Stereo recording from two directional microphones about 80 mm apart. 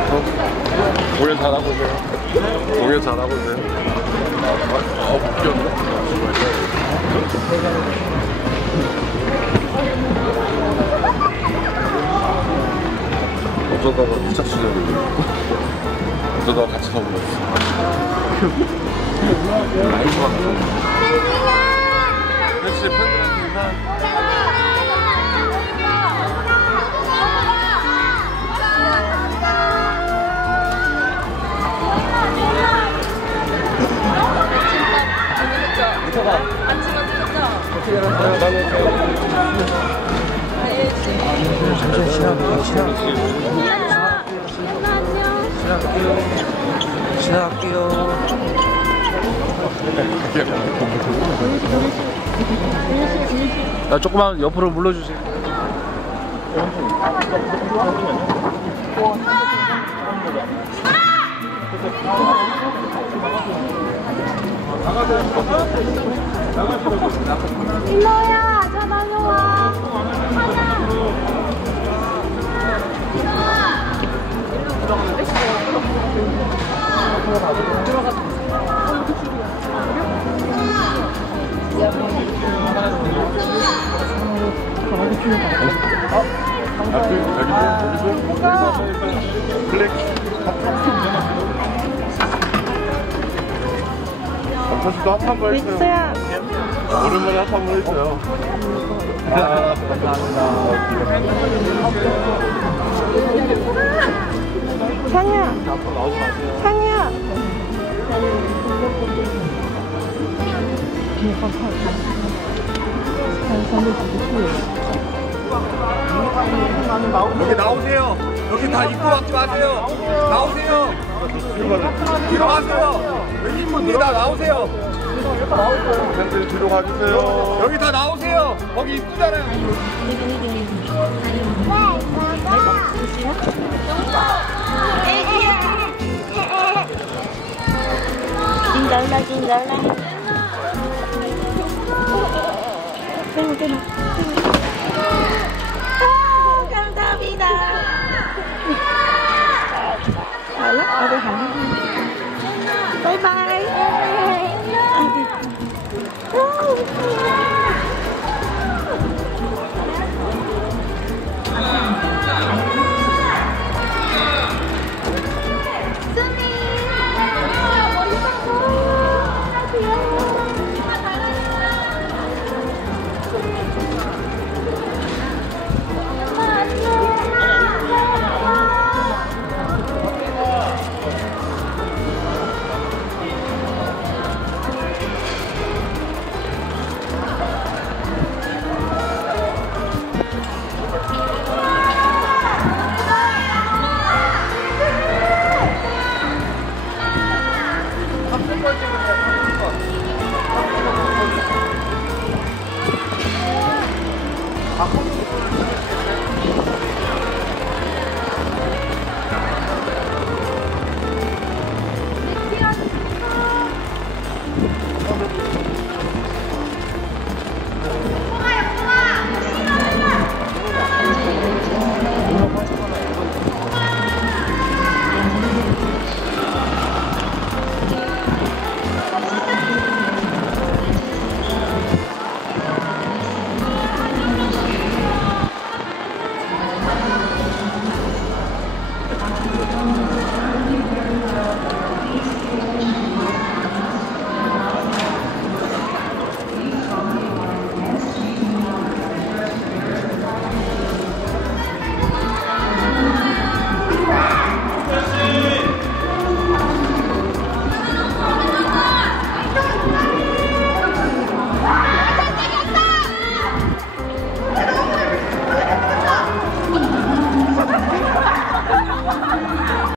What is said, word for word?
어? 공연 잘하고 있어요. 공연 잘하고 있어요. 아, 웃겼네. 어쩌다가 부착 수작을 어쩌다가 같이 서버렸어. 많이 좋았어. 그렇지, 팬들한테 인사. 아침만 찍었죠? 어떻게 알았어요? 나는 잠시 쉬어갈게요. 쉬어갈게요. 쉬어갈게요. 야, 조금만 옆으로 물러주세요. 일로야, 저 다녀와. 블랙 사실도 핫한번 했어요. 오랜만에 핫한번 했어요. 아, 감사합니다. 찬이야. 찬이야. 여기 나오세요. 여기 다 입고 왔지 마세요. 나오세요. 뒤로 가세요. 여기 입구입니다. 나오세요. 팬들 뒤로 가주세요. 여기 다 나오세요. 거기 입구잖아요. 찐달라 찐달라. 감사합니다. 어디 가나? 바이바이.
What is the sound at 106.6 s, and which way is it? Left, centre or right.
Music, right.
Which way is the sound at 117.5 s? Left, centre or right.
Right.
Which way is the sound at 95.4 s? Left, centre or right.
Right.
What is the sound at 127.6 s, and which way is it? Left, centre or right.
Speech, right.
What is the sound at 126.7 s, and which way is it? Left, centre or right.
Speech, right.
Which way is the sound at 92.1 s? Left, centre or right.
Left.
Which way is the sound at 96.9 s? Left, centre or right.
Centre.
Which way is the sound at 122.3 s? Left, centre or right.
Right.